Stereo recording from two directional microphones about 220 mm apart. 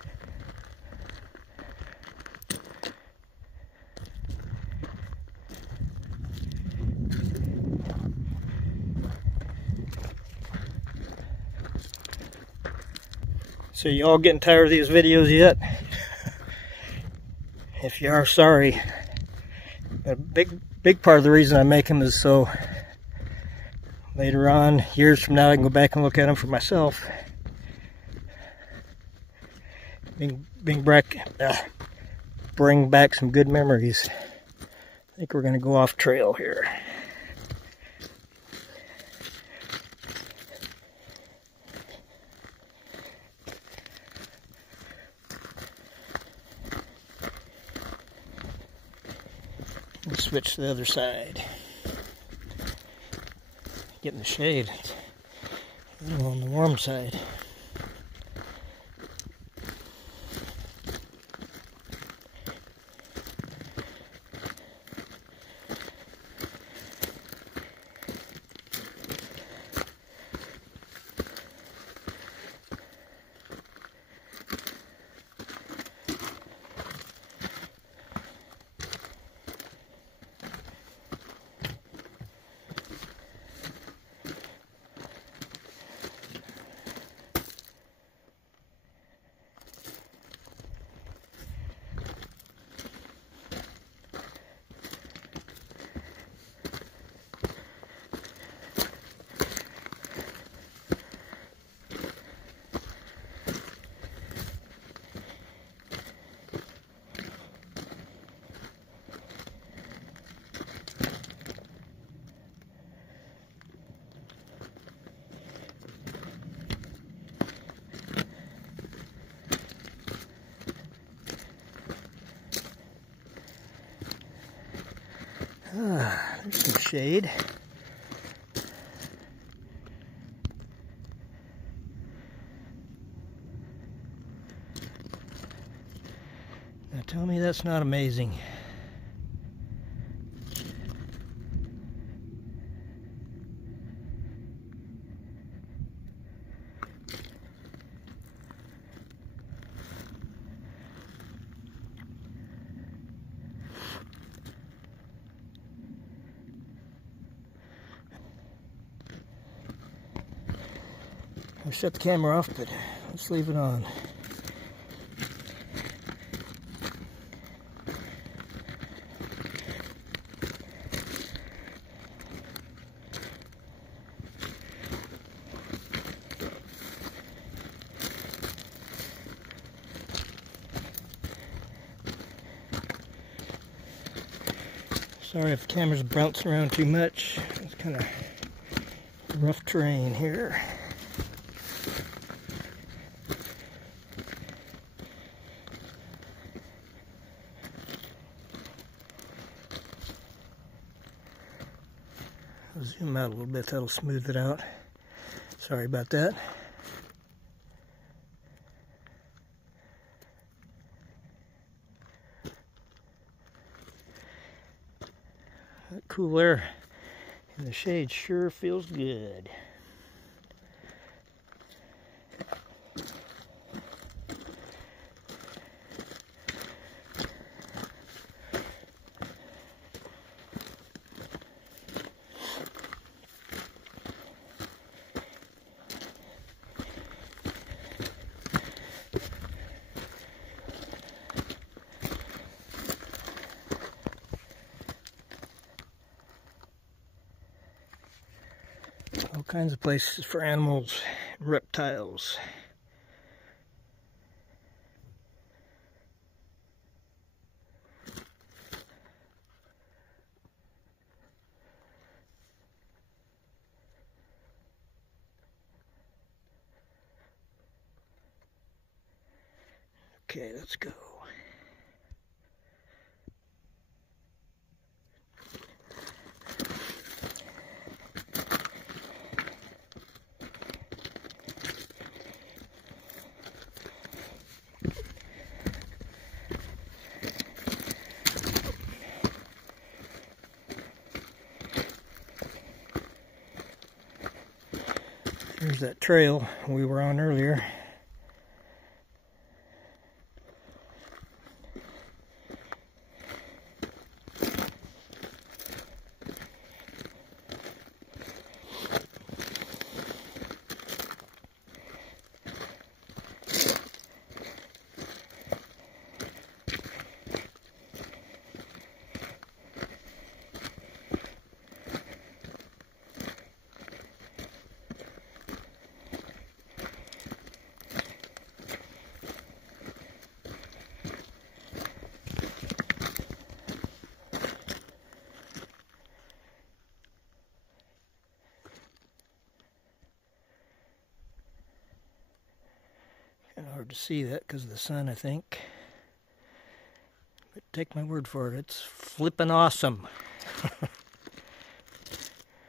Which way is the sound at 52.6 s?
55° left (ahead or behind).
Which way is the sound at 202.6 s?
15° right (ahead or behind).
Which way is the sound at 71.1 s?
55° left (ahead or behind).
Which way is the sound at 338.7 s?
45° left (ahead or behind).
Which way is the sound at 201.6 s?
50° left (ahead or behind).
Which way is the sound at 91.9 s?
60° left (ahead or behind).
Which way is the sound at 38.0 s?
55° left (ahead or behind).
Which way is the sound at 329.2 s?
50° left (ahead or behind).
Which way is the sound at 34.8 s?
20° right (ahead or behind).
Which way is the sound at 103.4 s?
50° left (ahead or behind).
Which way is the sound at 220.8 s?
10° right (ahead or behind).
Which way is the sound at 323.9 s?
55° left (ahead or behind).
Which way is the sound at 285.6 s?
50° left (ahead or behind).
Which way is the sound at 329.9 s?
55° left (ahead or behind).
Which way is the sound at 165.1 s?
55° left (ahead or behind).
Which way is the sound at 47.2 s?
55° left (ahead or behind).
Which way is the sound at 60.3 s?
60° left (ahead or behind).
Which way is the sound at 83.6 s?
50° left (ahead or behind).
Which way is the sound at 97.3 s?
45° left (ahead or behind).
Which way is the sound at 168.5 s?
55° left (ahead or behind).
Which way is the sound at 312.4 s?
55° left (ahead or behind).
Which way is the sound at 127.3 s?
50° left (ahead or behind).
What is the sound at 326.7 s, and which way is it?
Crumpling, 55° left (ahead or behind).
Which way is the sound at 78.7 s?
55° left (ahead or behind).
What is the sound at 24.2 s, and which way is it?
Speech, 5° right (ahead or behind).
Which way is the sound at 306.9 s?
55° left (ahead or behind).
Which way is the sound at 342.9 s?
Centre (ahead or behind).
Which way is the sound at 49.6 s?
55° left (ahead or behind).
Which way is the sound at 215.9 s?
5° right (ahead or behind).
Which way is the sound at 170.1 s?
55° left (ahead or behind).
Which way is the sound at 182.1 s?
55° left (ahead or behind).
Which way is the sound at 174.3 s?
55° left (ahead or behind).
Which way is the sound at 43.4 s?
55° left (ahead or behind).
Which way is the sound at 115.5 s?
60° left (ahead or behind).